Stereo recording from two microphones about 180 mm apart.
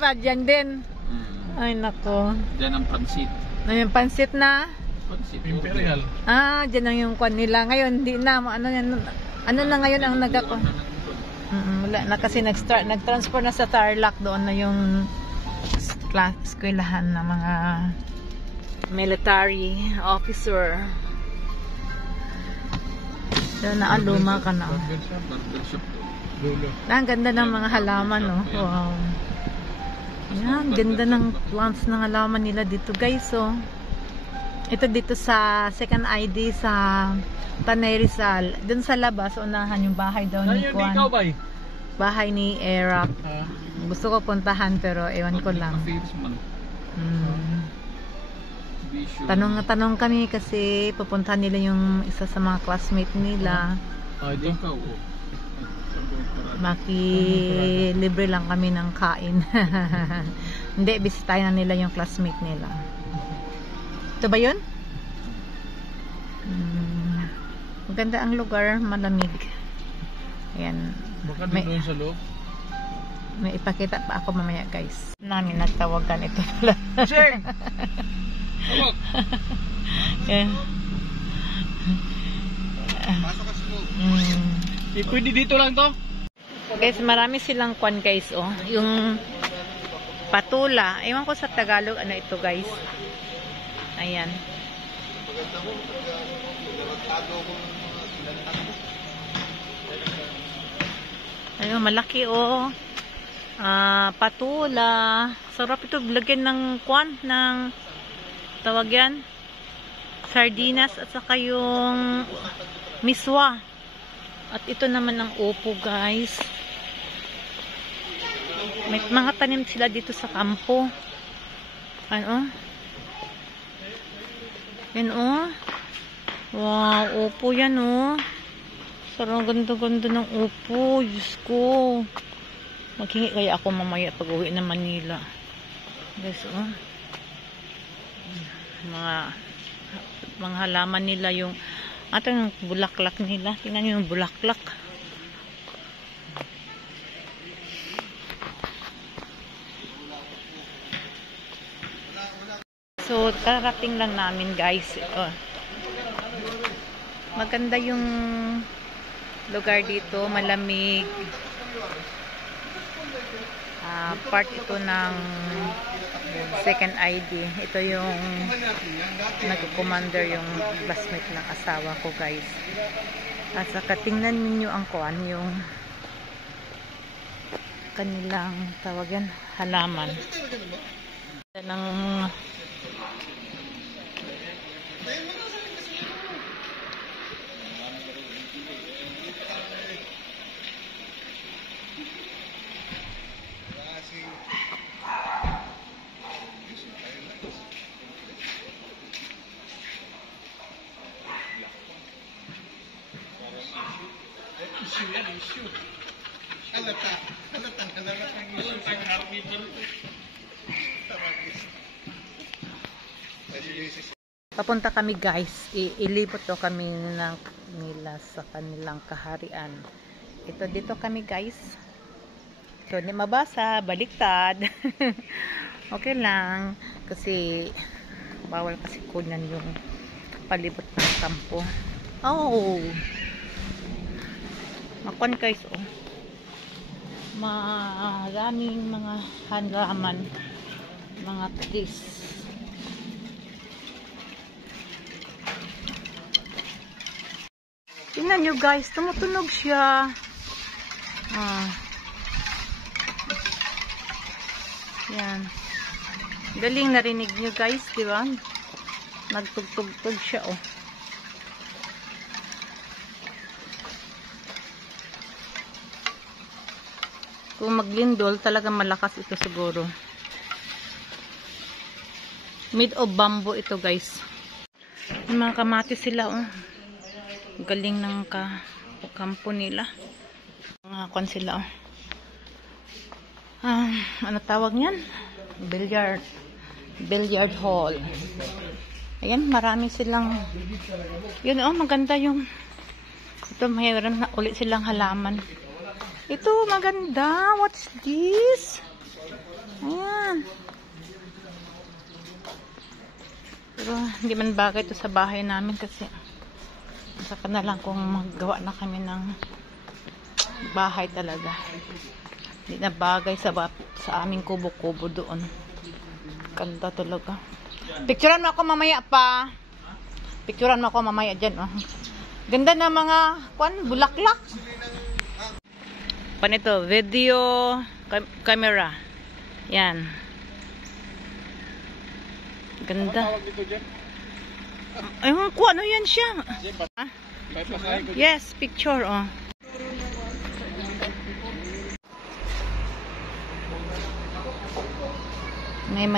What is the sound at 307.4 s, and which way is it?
Speech, 5° right (ahead or behind).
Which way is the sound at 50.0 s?
10° left (ahead or behind).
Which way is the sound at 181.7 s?
5° right (ahead or behind).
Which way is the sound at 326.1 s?
Centre (ahead or behind).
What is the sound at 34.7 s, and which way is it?
Speech, 10° right (ahead or behind).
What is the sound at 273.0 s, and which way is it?
Speech, 20° right (ahead or behind).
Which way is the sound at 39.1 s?
10° right (ahead or behind).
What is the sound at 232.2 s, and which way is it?
A woman's voice, 20° right (ahead or behind).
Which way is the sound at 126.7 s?
15° left (ahead or behind).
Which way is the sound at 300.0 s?
20° right (ahead or behind).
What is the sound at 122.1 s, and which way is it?
Speech, 5° right (ahead or behind).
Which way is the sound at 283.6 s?
Centre (ahead or behind).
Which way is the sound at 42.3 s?
10° right (ahead or behind).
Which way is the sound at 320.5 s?
Centre (ahead or behind).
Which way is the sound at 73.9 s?
5° right (ahead or behind).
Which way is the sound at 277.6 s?
5° left (ahead or behind).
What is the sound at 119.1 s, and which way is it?
Speech, 10° right (ahead or behind).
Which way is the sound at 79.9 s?
5° right (ahead or behind).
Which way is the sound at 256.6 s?
5° right (ahead or behind).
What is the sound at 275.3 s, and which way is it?
Speech, 5° right (ahead or behind).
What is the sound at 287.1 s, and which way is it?
Speech, 20° right (ahead or behind).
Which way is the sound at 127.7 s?
5° left (ahead or behind).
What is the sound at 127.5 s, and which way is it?
Speech, 10° right (ahead or behind).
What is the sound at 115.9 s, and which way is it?
Speech, 20° right (ahead or behind).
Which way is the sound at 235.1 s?
10° left (ahead or behind).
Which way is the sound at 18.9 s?
15° right (ahead or behind).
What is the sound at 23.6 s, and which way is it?
Speech, 5° left (ahead or behind).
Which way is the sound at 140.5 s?
10° right (ahead or behind).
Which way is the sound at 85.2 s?
65° right (ahead or behind).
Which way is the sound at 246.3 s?
70° right (ahead or behind).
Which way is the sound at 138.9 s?
5° right (ahead or behind).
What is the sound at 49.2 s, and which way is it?
Speech, centre (ahead or behind).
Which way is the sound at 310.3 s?
5° right (ahead or behind).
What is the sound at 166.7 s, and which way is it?
Speech, 10° right (ahead or behind).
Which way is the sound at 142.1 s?
5° left (ahead or behind).